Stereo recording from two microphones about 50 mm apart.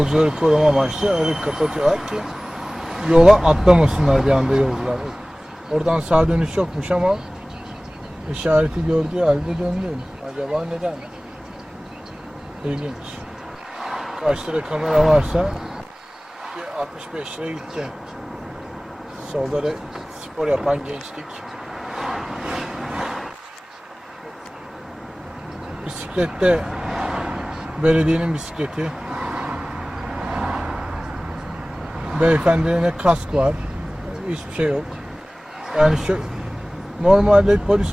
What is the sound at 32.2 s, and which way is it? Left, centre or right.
Speech, right.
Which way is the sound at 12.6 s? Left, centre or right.
Centre.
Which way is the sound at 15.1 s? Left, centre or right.
Centre.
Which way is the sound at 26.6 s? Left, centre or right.
Centre.